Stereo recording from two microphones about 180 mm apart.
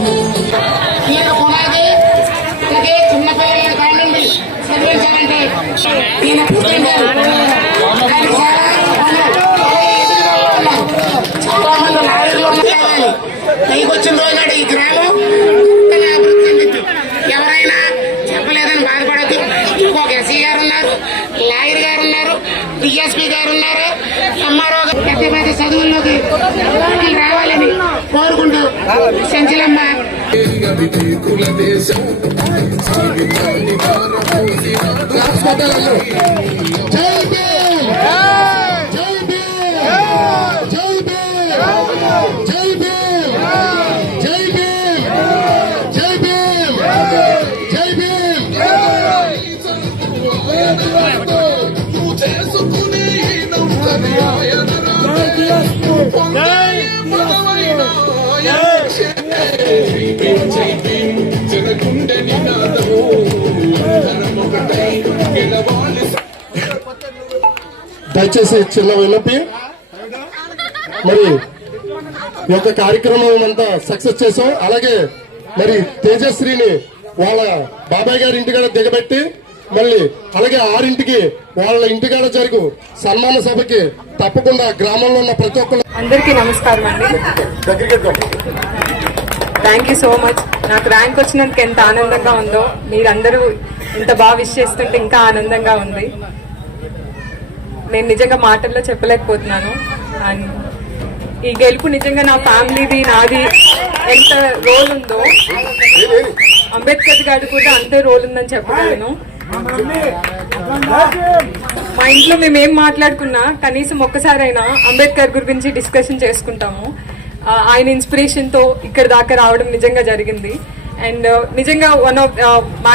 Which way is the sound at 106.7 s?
45° right (ahead or behind).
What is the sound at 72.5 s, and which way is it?
Speech, 50° right (ahead or behind).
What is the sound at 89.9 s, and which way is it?
A man's voice, 45° right (ahead or behind).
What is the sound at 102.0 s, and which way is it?
A man's voice, 45° right (ahead or behind).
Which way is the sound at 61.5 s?
55° right (ahead or behind).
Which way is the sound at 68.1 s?
55° right (ahead or behind).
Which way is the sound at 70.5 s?
Centre (ahead or behind).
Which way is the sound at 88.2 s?
65° left (ahead or behind).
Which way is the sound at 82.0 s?
55° right (ahead or behind).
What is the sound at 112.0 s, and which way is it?
A woman's voice, 45° right (ahead or behind).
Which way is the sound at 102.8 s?
45° right (ahead or behind).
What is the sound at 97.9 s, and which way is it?
A man's voice, 45° right (ahead or behind).